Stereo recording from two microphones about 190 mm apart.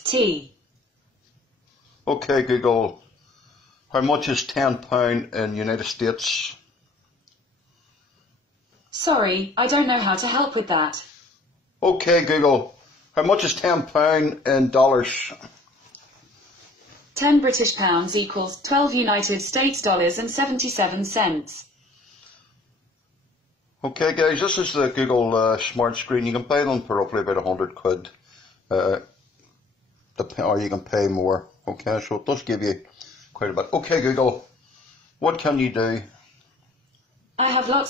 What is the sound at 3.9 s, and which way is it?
Speech, centre (ahead or behind).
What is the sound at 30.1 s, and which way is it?
Speech, centre (ahead or behind).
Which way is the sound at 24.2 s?
5° left (ahead or behind).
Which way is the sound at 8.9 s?
25° right (ahead or behind).